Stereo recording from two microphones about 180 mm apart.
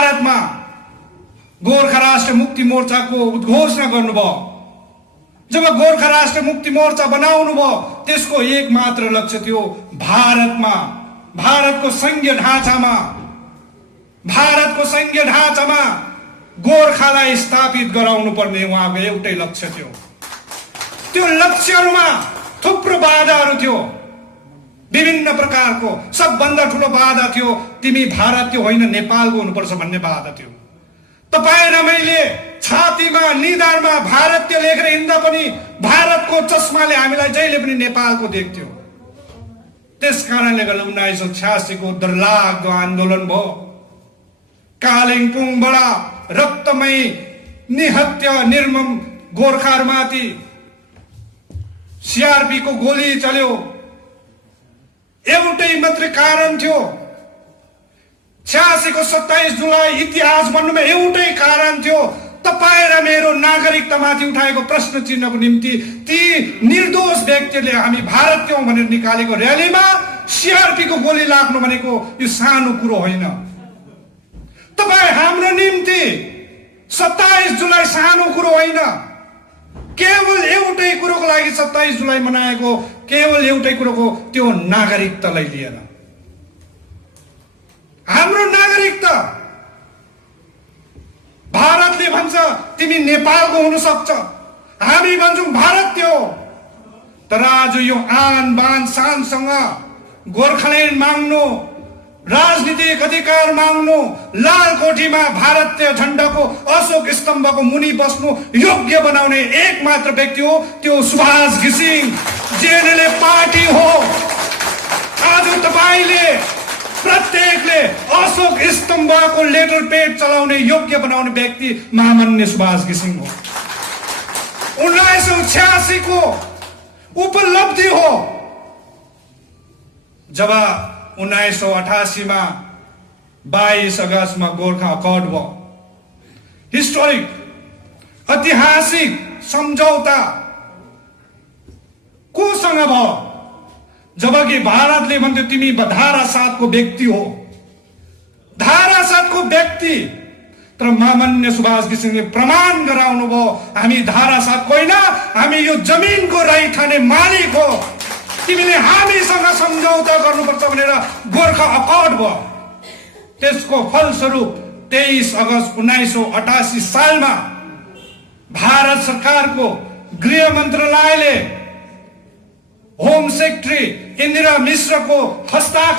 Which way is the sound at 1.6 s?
50° right (ahead or behind).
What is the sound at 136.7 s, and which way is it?
A man's voice, 50° right (ahead or behind).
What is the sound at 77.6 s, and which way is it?
A man's voice, 55° right (ahead or behind).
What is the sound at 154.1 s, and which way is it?
A man's voice, 50° right (ahead or behind).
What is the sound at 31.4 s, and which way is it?
A man's voice, 50° right (ahead or behind).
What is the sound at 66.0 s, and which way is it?
A man's voice, 50° right (ahead or behind).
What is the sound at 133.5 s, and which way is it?
A man's voice, 50° right (ahead or behind).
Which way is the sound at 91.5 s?
50° right (ahead or behind).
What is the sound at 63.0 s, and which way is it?
A man's voice, 55° right (ahead or behind).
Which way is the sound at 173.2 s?
50° right (ahead or behind).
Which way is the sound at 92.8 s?
50° right (ahead or behind).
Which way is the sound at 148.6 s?
50° right (ahead or behind).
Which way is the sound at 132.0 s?
50° right (ahead or behind).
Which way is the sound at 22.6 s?
50° right (ahead or behind).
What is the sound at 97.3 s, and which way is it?
A man's voice, 55° right (ahead or behind).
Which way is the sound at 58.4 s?
50° right (ahead or behind).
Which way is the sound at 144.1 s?
50° right (ahead or behind).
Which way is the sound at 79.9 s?
55° right (ahead or behind).